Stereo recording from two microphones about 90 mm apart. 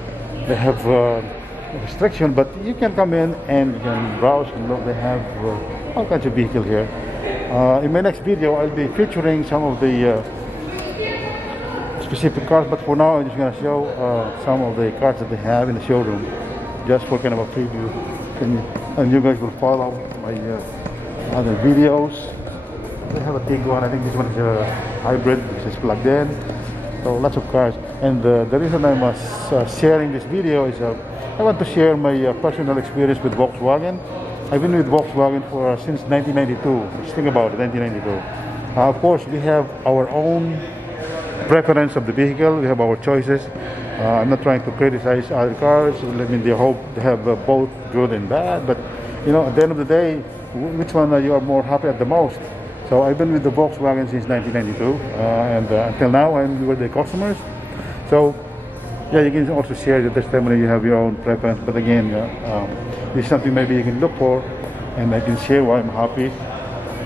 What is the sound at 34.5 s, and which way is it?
A man's voice, 15° left (ahead or behind).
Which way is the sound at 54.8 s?
20° right (ahead or behind).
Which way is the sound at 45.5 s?
15° right (ahead or behind).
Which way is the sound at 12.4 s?
15° right (ahead or behind).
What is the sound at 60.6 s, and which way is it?
A man's voice, 5° left (ahead or behind).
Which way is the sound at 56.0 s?
Centre (ahead or behind).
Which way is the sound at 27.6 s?
Centre (ahead or behind).